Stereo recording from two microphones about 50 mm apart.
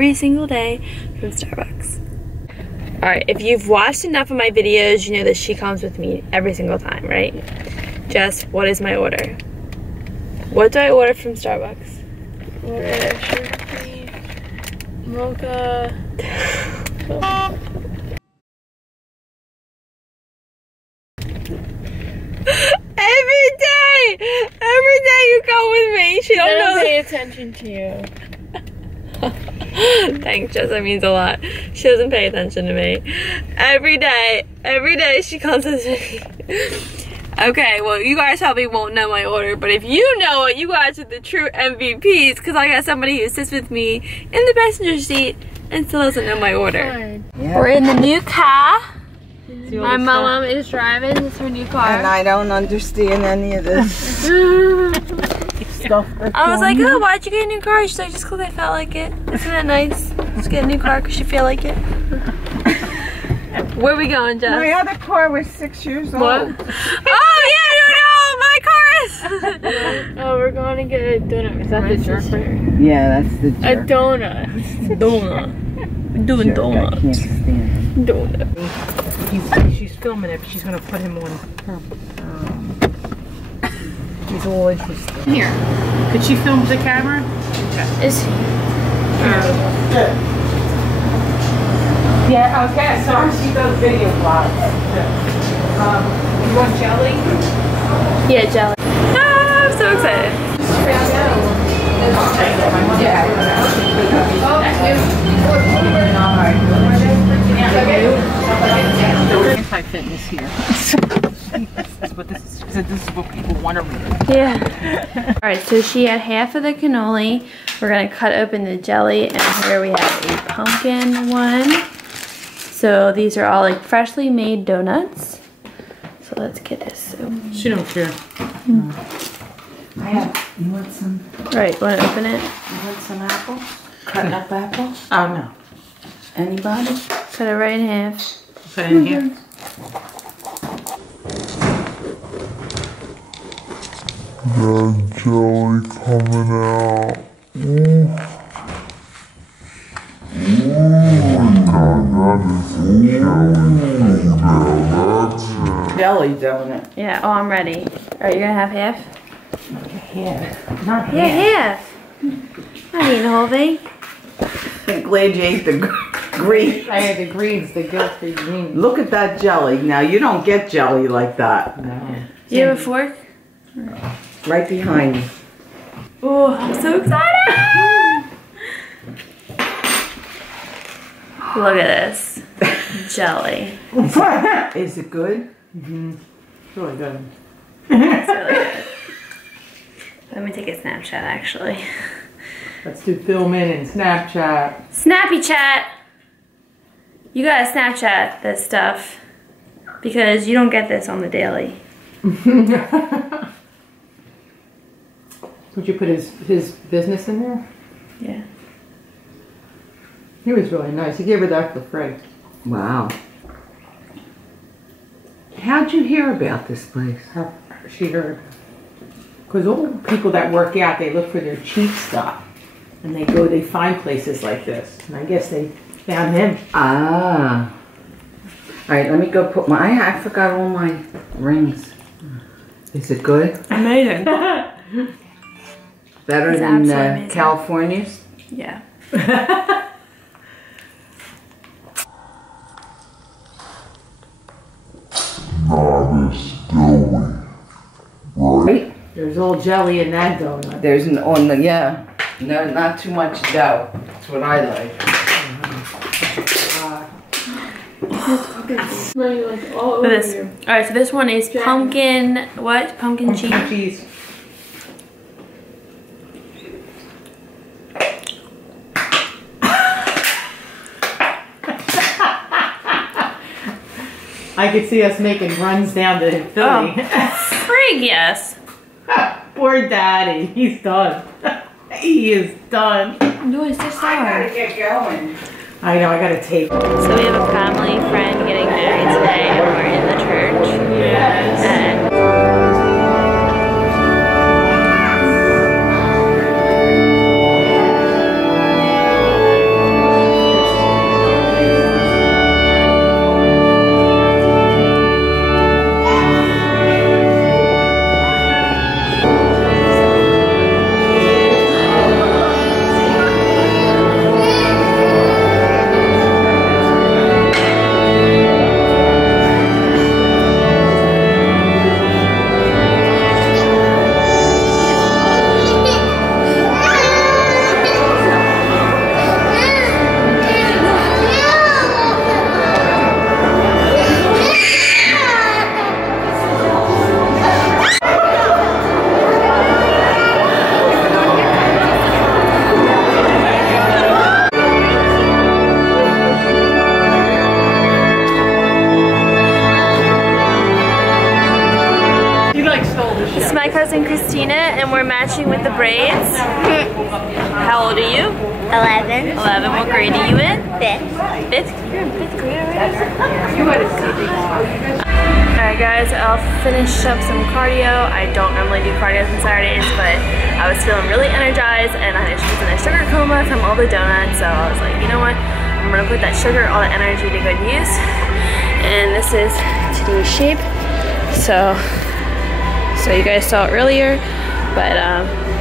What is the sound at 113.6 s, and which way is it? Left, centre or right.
Speech, left.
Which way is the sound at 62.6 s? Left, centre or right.
Right.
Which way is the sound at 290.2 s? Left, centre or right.
Centre.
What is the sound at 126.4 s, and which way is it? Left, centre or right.
Speech, centre.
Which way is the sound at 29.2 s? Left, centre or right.
Centre.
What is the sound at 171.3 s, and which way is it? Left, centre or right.
Speech, centre.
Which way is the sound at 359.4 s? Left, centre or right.
Centre.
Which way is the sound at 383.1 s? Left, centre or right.
Centre.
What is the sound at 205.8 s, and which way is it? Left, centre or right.
Speech, left.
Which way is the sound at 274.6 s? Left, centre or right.
Left.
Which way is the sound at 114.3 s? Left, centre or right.
Centre.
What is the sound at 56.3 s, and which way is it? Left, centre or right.
Speech, centre.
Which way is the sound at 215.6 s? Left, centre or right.
Centre.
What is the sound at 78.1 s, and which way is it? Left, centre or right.
Speech, centre.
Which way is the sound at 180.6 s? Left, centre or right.
Centre.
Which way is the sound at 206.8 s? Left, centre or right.
Left.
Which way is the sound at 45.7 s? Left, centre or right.
Centre.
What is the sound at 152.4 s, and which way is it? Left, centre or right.
Speech, left.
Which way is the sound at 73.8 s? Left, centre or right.
Centre.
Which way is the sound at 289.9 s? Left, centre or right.
Centre.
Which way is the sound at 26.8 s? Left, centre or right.
Centre.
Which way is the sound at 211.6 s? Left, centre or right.
Centre.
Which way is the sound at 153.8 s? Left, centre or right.
Centre.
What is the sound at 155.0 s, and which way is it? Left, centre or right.
Music, right.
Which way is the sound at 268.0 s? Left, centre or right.
Centre.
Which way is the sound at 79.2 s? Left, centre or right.
Centre.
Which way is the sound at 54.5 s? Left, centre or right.
Right.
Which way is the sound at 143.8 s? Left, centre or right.
Centre.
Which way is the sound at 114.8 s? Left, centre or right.
Centre.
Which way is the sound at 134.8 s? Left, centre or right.
Centre.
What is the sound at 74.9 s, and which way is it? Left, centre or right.
Speech, centre.